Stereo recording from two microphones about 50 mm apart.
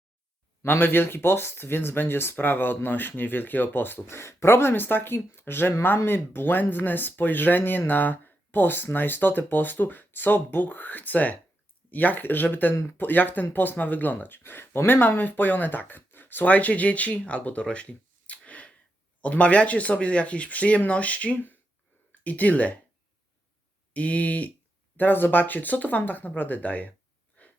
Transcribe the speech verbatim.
Mamy Wielki Post, więc będzie sprawa odnośnie Wielkiego Postu. Problem jest taki, że mamy błędne spojrzenie na post, na istotę postu, co Bóg chce, jak, żeby ten, jak ten post ma wyglądać. Bo my mamy wpojone tak, słuchajcie dzieci albo dorośli, odmawiacie sobie jakiejś przyjemności i tyle. I teraz zobaczcie, co to wam tak naprawdę daje.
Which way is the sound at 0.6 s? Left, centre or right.
Left.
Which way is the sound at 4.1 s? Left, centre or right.
Left.